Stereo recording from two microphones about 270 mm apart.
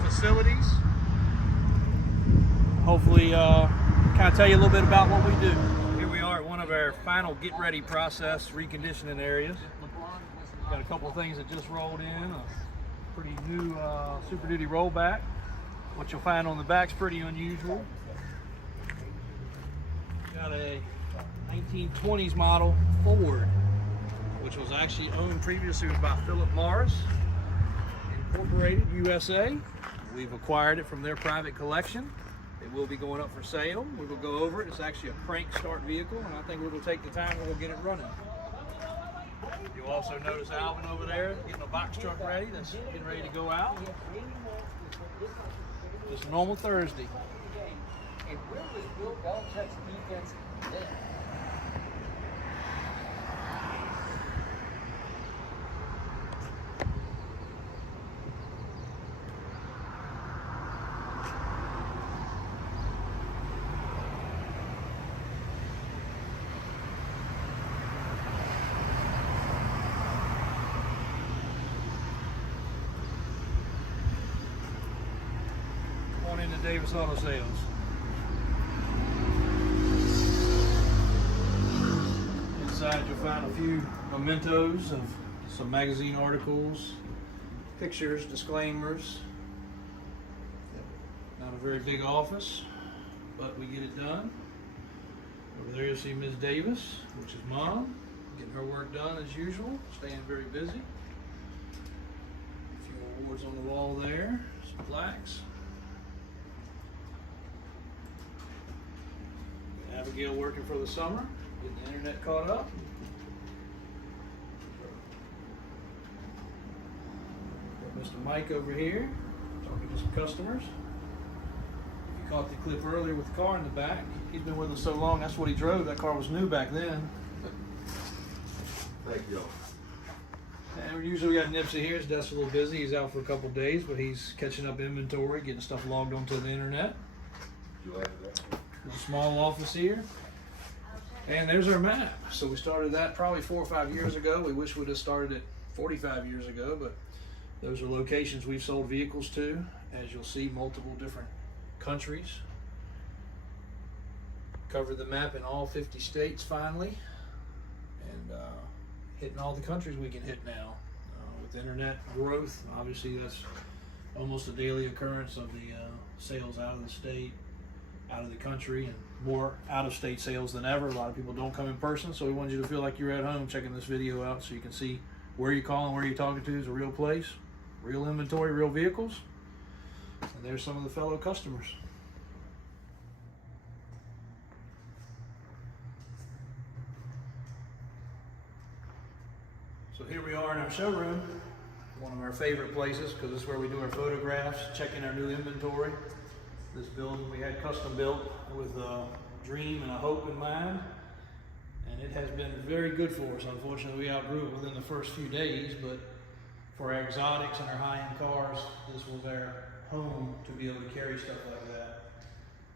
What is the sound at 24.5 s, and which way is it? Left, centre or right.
Speech, right.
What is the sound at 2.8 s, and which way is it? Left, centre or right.
Speech, centre.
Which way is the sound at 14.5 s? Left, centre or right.
Centre.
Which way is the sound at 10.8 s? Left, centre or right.
Centre.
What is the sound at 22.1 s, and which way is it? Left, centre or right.
Speech, right.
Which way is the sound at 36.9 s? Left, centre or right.
Left.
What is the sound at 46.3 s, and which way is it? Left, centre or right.
Speech, left.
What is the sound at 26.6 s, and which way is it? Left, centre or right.
Speech, centre.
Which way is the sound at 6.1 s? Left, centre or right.
Centre.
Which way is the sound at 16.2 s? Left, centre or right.
Centre.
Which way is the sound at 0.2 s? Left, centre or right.
Centre.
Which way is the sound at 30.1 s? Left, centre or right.
Centre.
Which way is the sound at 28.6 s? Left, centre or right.
Left.